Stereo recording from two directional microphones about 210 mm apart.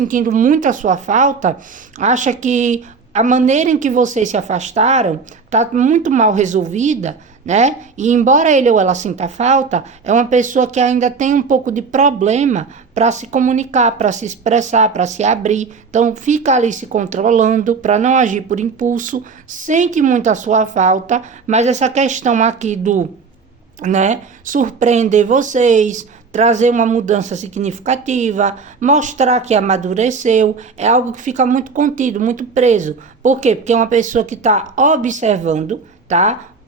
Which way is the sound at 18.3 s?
35° right (ahead or behind).